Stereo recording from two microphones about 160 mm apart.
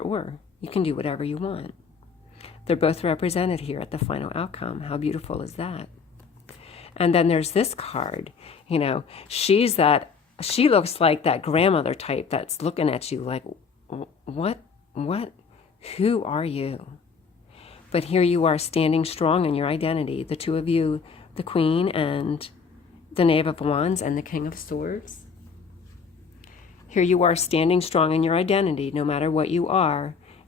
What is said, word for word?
or you can do whatever you want. They're both represented here at the final outcome. How beautiful is that? And then there's this card. You know, she's that, she looks like that grandmother type that's looking at you like, what, what, who are you? But here you are standing strong in your identity. The two of you, the Queen and the Knave of Wands and the King of Swords. Here you are standing strong in your identity, no matter what you are,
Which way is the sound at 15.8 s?
40° left (ahead or behind).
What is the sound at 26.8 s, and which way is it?
Speech, 50° left (ahead or behind).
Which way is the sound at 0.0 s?
35° left (ahead or behind).